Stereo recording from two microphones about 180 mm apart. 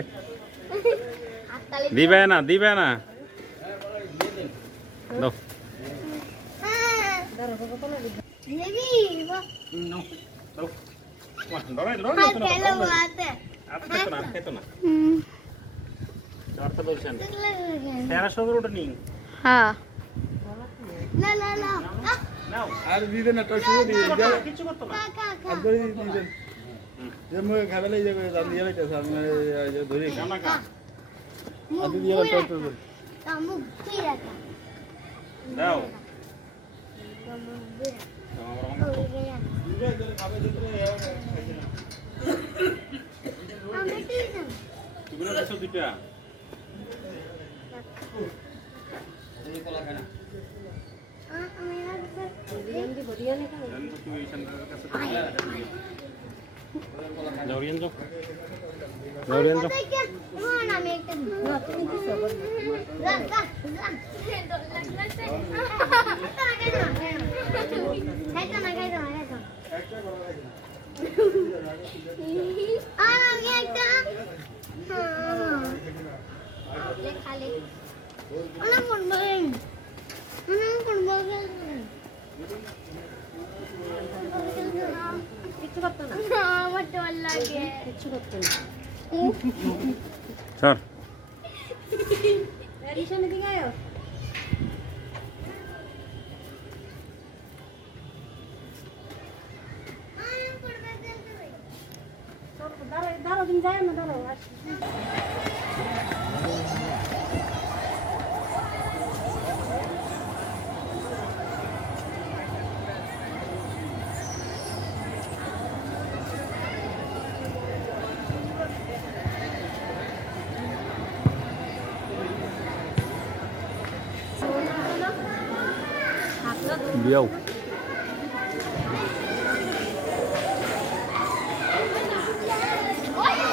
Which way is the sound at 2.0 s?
5° right (ahead or behind).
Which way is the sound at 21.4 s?
Centre (ahead or behind).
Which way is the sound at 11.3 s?
Centre (ahead or behind).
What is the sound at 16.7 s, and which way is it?
A child's voice, 25° left (ahead or behind).